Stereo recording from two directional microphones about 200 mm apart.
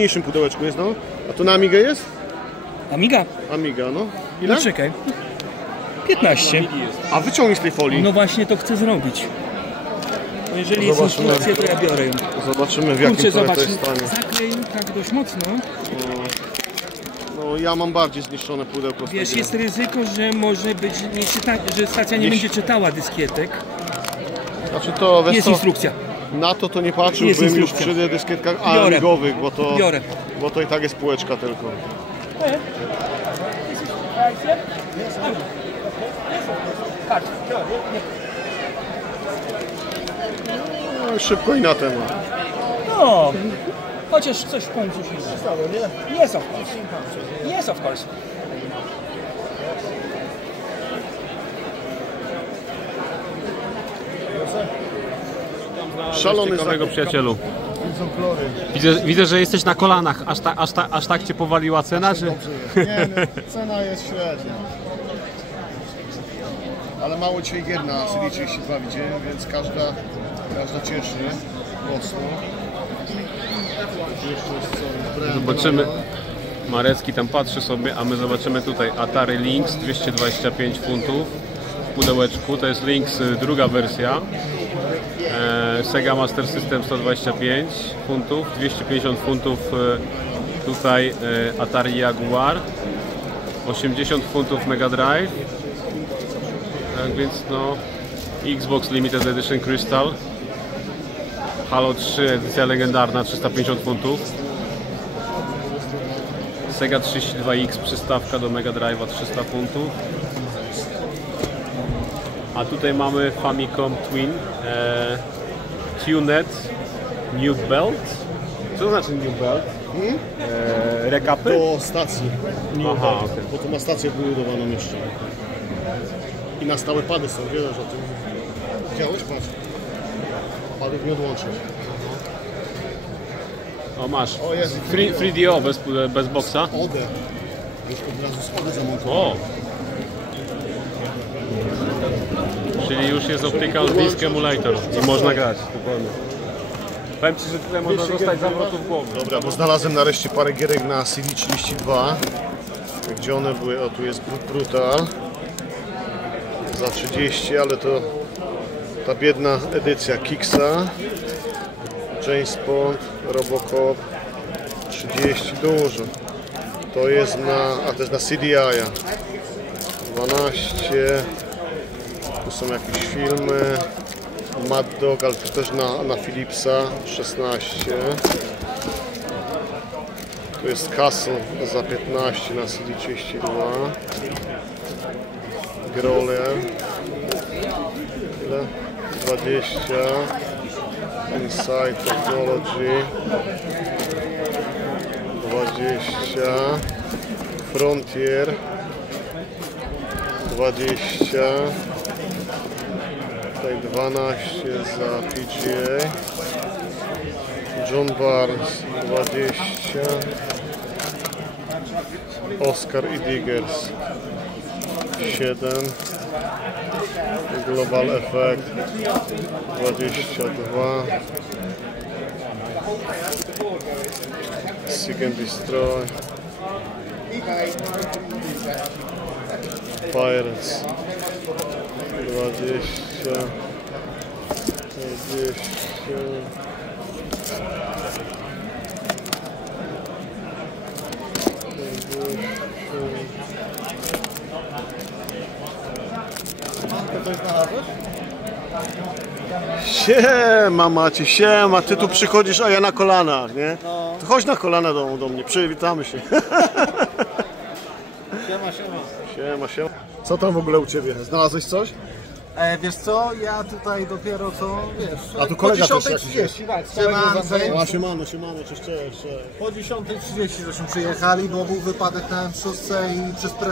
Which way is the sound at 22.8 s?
65° left (ahead or behind).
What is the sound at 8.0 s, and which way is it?
Speech, 70° left (ahead or behind).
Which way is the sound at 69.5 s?
60° left (ahead or behind).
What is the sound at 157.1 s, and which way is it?
Speech, centre (ahead or behind).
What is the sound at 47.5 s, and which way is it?
Speech, 20° left (ahead or behind).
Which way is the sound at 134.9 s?
10° right (ahead or behind).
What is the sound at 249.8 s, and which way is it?
Speech, centre (ahead or behind).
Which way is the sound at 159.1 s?
Centre (ahead or behind).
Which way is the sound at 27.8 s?
5° left (ahead or behind).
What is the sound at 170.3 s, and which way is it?
Speech, centre (ahead or behind).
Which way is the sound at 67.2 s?
50° left (ahead or behind).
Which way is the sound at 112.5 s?
5° left (ahead or behind).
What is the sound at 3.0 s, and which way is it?
Speech, 50° left (ahead or behind).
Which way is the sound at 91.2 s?
Centre (ahead or behind).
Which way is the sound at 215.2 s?
5° left (ahead or behind).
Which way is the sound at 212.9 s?
5° left (ahead or behind).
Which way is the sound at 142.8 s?
5° left (ahead or behind).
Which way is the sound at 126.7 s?
35° left (ahead or behind).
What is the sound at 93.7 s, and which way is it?
Speech, centre (ahead or behind).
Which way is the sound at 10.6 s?
40° left (ahead or behind).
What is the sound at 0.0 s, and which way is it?
Speech, 10° left (ahead or behind).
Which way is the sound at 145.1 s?
10° left (ahead or behind).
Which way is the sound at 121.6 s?
35° left (ahead or behind).